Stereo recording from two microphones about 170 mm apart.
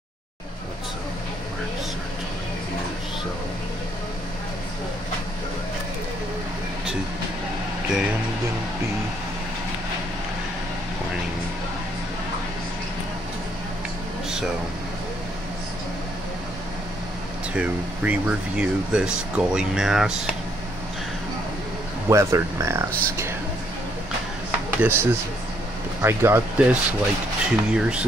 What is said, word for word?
What's up, Red Circle here? So, today I'm gonna be playing. So, to re-review this goalie mask, weathered mask. This is, I got this like two years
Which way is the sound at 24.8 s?
15° right (ahead or behind).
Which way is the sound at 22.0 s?
15° right (ahead or behind).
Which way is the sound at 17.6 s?
5° right (ahead or behind).